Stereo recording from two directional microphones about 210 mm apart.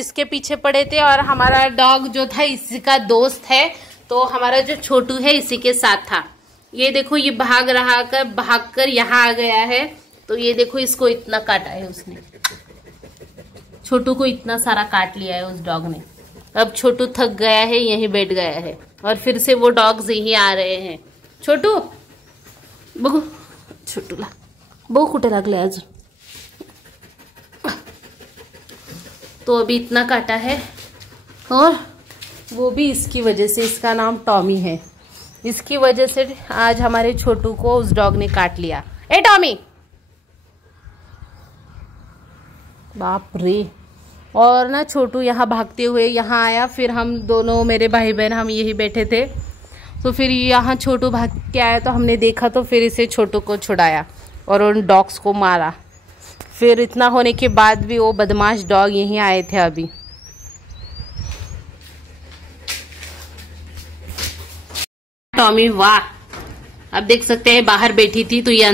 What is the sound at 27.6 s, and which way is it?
Pant, 15° right (ahead or behind).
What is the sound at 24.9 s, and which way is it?
A woman's voice, 20° right (ahead or behind).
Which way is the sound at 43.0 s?
20° right (ahead or behind).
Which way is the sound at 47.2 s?
15° right (ahead or behind).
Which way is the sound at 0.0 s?
Centre (ahead or behind).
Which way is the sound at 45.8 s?
10° left (ahead or behind).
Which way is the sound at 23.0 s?
5° right (ahead or behind).